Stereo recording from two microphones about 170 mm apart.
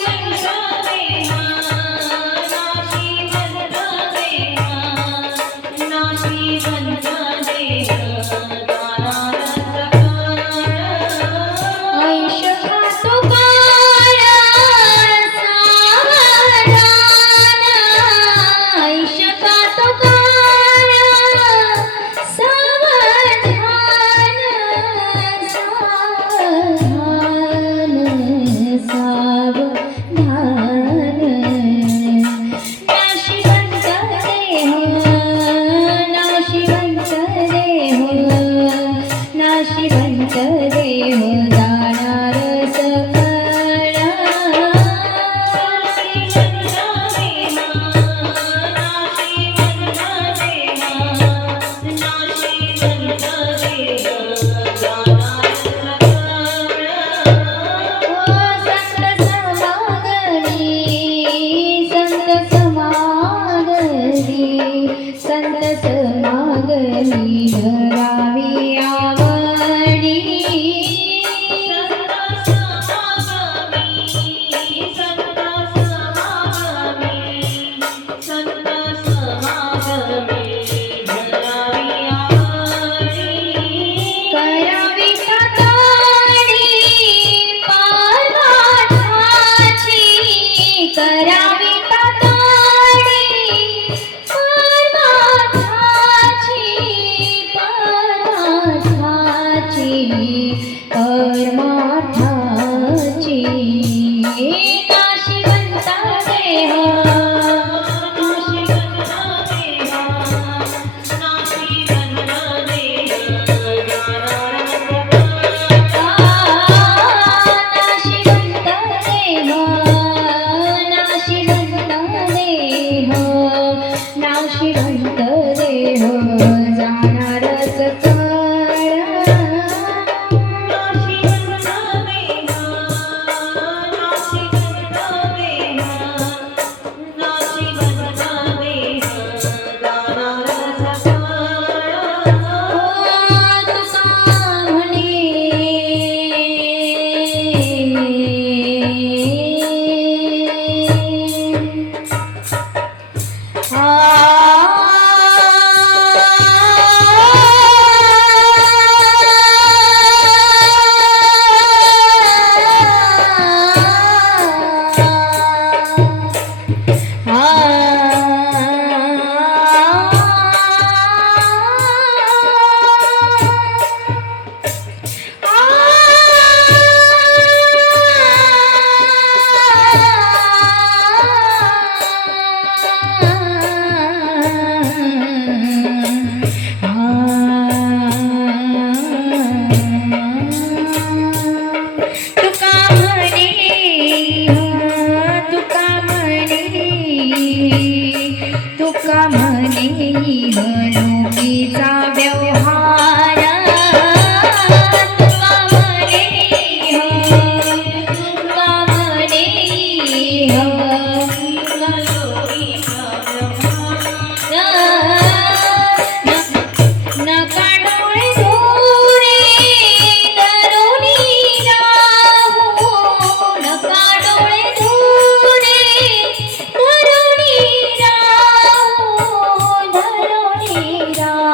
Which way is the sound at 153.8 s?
60° right (ahead or behind).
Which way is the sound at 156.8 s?
35° right (ahead or behind).